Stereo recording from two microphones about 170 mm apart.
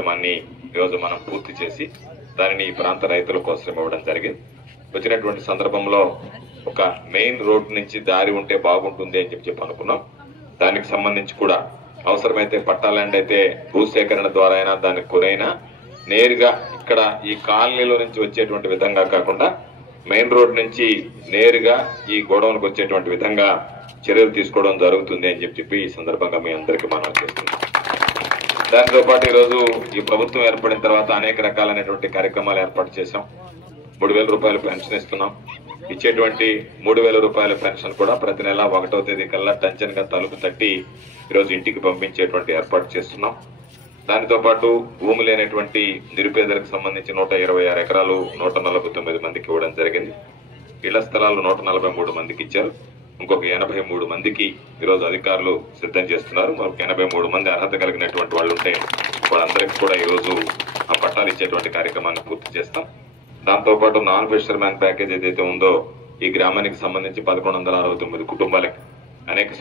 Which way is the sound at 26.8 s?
85° right.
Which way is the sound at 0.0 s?
55° right (ahead or behind).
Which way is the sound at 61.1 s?
55° right (ahead or behind).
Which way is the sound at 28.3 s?
55° right (ahead or behind).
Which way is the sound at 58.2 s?
40° right (ahead or behind).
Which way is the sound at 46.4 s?
55° right (ahead or behind).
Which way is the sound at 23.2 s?
55° right (ahead or behind).